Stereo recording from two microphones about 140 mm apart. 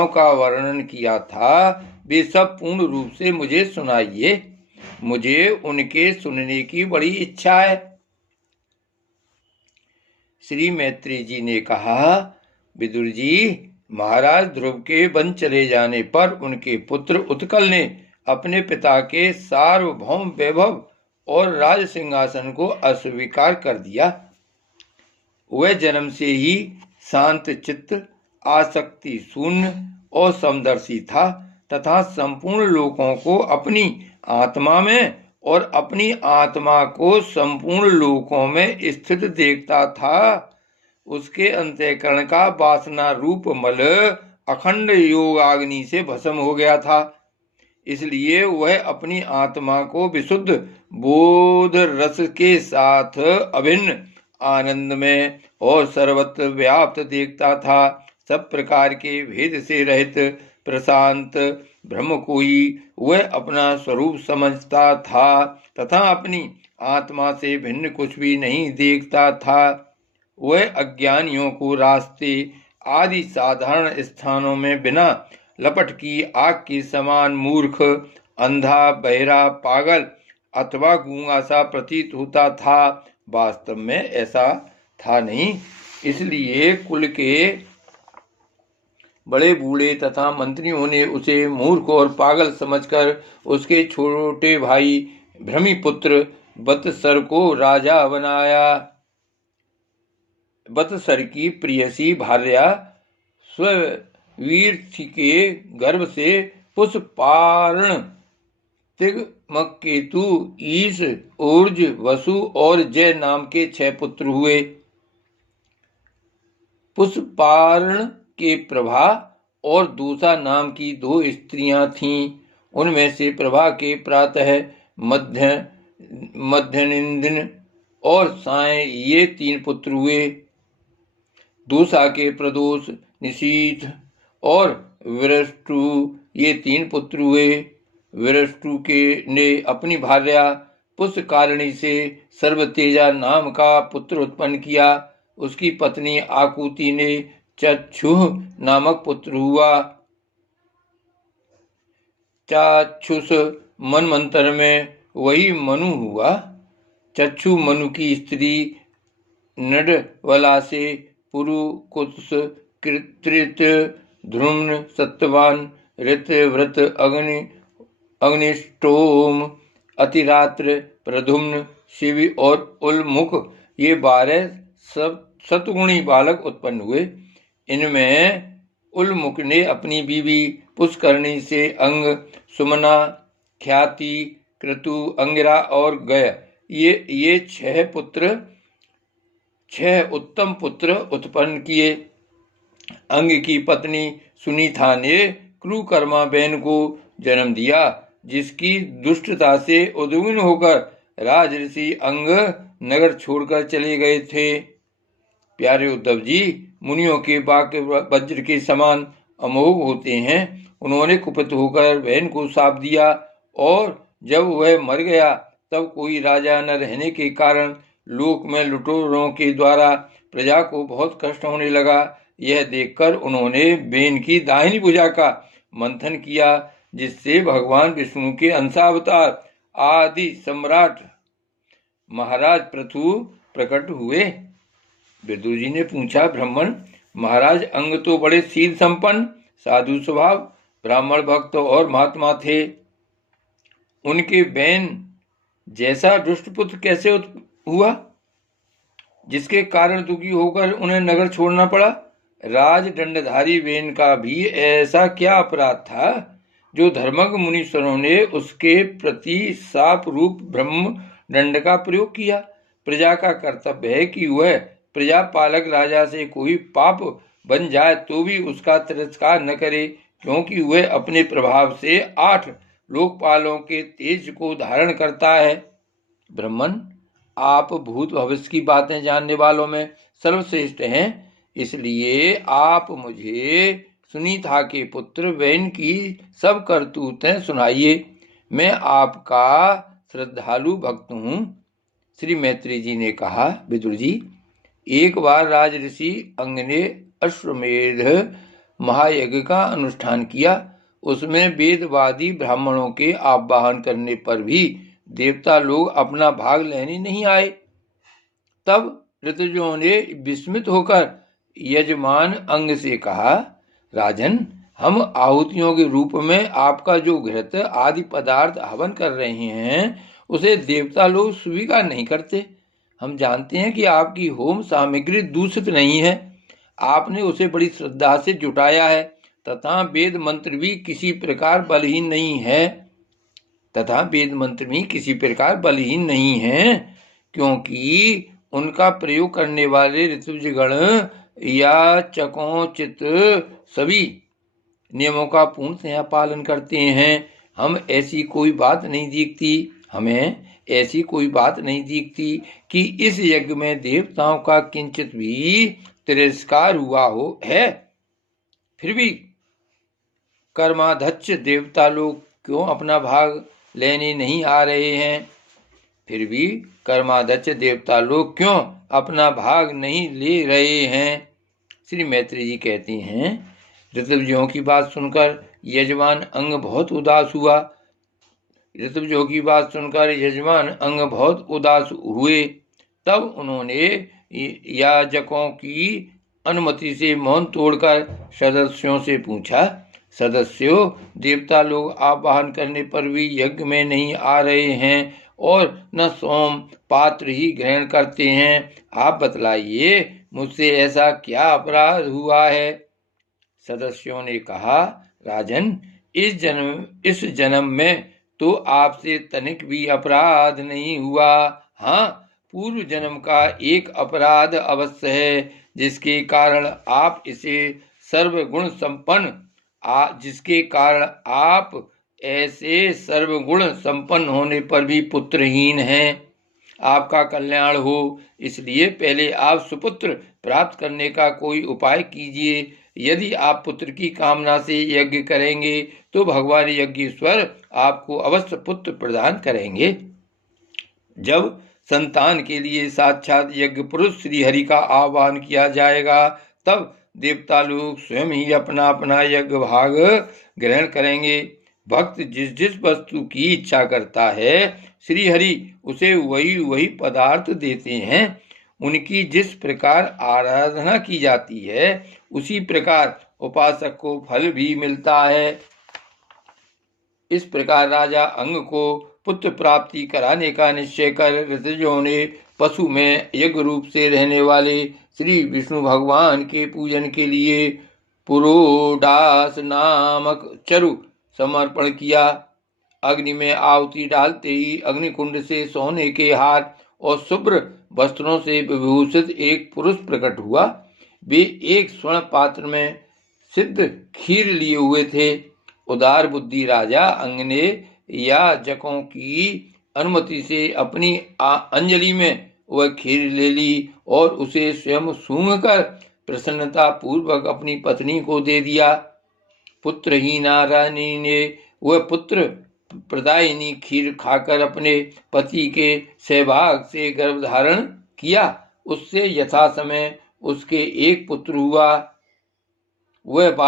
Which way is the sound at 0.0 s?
45° left (ahead or behind).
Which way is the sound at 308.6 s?
35° left (ahead or behind).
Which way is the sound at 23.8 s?
50° left (ahead or behind).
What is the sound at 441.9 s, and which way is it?
Speech, 55° left (ahead or behind).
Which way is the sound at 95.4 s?
40° left (ahead or behind).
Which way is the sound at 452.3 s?
55° left (ahead or behind).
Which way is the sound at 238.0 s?
55° left (ahead or behind).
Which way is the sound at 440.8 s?
50° left (ahead or behind).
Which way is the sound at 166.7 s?
45° left (ahead or behind).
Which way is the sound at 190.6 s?
50° left (ahead or behind).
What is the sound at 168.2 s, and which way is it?
Mantra, 45° left (ahead or behind).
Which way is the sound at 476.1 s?
35° left (ahead or behind).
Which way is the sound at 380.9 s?
50° left (ahead or behind).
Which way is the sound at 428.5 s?
55° left (ahead or behind).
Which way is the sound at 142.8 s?
45° left (ahead or behind).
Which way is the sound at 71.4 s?
50° left (ahead or behind).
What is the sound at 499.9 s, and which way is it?
Speech, 40° left (ahead or behind).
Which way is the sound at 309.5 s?
35° left (ahead or behind).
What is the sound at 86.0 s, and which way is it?
Speech, 45° left (ahead or behind).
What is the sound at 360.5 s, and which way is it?
Speech, 45° left (ahead or behind).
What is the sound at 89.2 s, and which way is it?
Speech, 35° left (ahead or behind).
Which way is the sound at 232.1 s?
55° left (ahead or behind).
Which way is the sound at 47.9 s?
50° left (ahead or behind).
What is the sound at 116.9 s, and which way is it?
Speech, 40° left (ahead or behind).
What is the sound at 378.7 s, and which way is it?
Speech, 45° left (ahead or behind).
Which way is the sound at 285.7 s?
35° left (ahead or behind).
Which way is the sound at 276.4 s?
35° left (ahead or behind).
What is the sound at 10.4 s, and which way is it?
Speech, 45° left (ahead or behind).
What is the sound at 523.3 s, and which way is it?
Speech, 40° left (ahead or behind).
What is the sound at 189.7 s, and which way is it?
Speech, 50° left (ahead or behind).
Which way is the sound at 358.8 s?
45° left (ahead or behind).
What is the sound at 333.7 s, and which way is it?
Speech, 40° left (ahead or behind).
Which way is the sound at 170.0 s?
45° left (ahead or behind).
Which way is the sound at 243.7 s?
55° left (ahead or behind).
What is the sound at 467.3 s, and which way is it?
Speech, 35° left (ahead or behind).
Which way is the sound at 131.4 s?
40° left (ahead or behind).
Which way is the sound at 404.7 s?
50° left (ahead or behind).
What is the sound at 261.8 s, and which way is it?
Speech, 55° left (ahead or behind).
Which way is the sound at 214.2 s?
50° left (ahead or behind).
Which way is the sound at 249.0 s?
60° left (ahead or behind).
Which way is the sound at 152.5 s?
45° left (ahead or behind).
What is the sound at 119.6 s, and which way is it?
Speech, 40° left (ahead or behind).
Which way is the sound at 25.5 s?
50° left (ahead or behind).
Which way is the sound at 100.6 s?
40° left (ahead or behind).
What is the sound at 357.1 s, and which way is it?
Speech, 40° left (ahead or behind).